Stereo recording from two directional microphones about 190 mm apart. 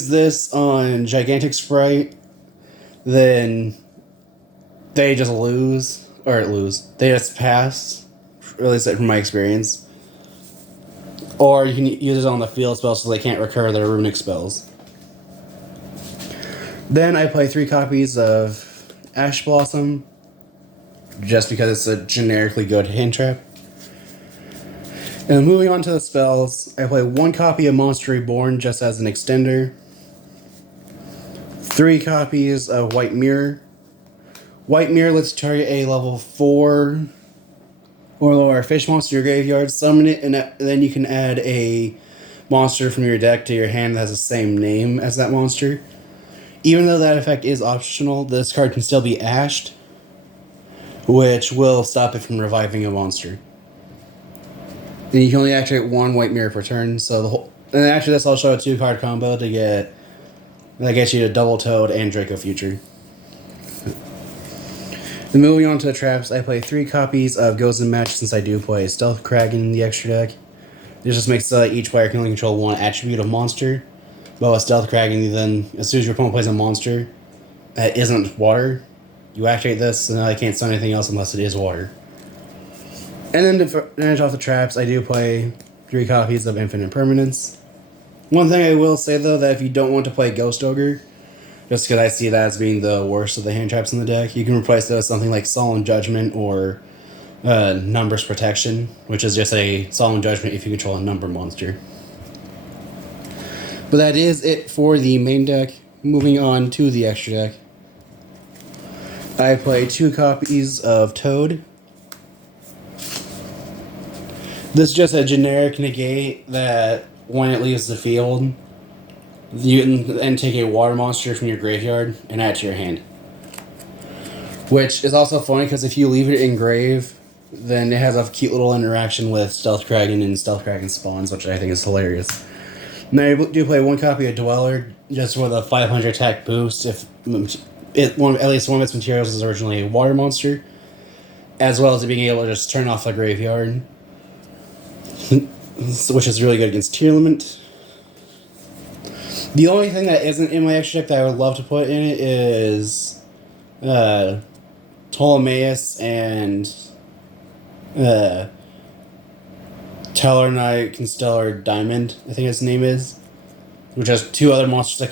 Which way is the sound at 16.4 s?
55° right (ahead or behind).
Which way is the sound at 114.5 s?
35° right (ahead or behind).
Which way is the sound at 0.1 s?
40° right (ahead or behind).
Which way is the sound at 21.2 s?
55° right (ahead or behind).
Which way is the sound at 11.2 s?
25° right (ahead or behind).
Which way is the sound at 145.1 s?
35° right (ahead or behind).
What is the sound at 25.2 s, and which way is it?
Speech, 50° right (ahead or behind).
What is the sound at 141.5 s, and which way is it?
Speech, 40° right (ahead or behind).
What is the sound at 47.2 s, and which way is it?
Speech, 45° right (ahead or behind).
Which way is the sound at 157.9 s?
40° right (ahead or behind).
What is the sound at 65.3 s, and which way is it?
Speech, 50° right (ahead or behind).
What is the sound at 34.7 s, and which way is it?
Speech, 50° right (ahead or behind).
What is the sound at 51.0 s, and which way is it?
Speech, 35° right (ahead or behind).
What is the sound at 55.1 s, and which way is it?
Speech, 55° right (ahead or behind).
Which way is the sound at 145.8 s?
40° right (ahead or behind).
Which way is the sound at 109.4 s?
45° right (ahead or behind).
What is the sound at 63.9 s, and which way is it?
Vehicle, 55° right (ahead or behind).